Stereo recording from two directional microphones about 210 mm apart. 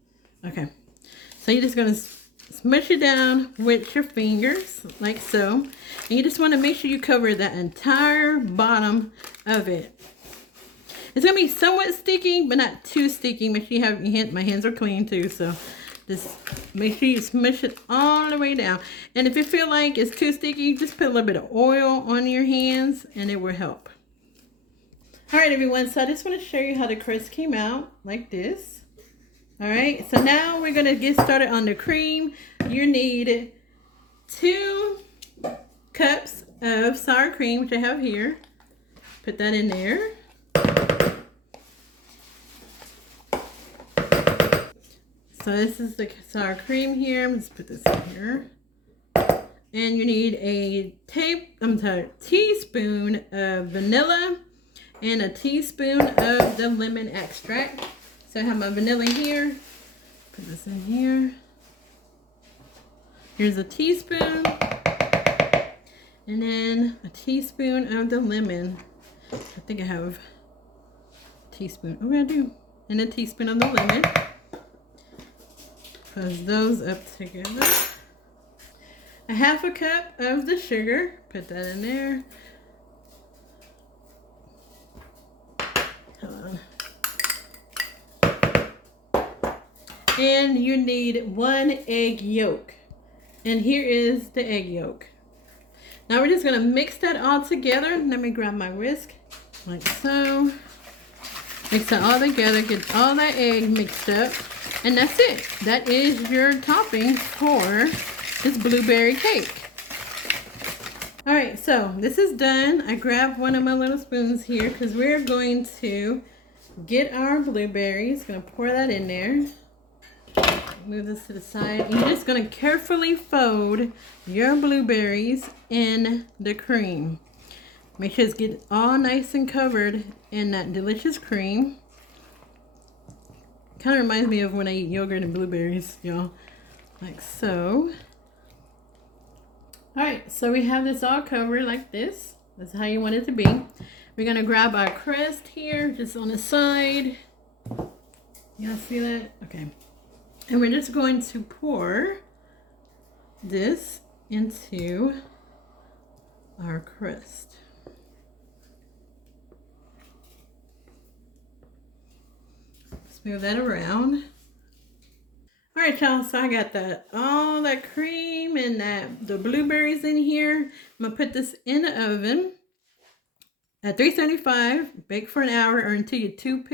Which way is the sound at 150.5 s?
50° left (ahead or behind).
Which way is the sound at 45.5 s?
50° left (ahead or behind).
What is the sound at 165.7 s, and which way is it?
A woman's voice, 40° left (ahead or behind).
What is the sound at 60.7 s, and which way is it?
Speech, 60° left (ahead or behind).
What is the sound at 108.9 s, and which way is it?
A woman's voice, 45° left (ahead or behind).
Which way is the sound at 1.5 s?
55° left (ahead or behind).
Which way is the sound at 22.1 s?
50° left (ahead or behind).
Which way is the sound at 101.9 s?
50° left (ahead or behind).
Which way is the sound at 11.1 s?
55° left (ahead or behind).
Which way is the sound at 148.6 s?
40° left (ahead or behind).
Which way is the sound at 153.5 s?
50° left (ahead or behind).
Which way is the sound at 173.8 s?
50° left (ahead or behind).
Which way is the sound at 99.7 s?
55° left (ahead or behind).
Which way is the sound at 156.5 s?
50° left (ahead or behind).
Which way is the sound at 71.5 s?
50° left (ahead or behind).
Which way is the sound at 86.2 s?
55° left (ahead or behind).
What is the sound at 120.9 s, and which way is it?
Speech, 50° left (ahead or behind).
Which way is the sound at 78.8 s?
40° left (ahead or behind).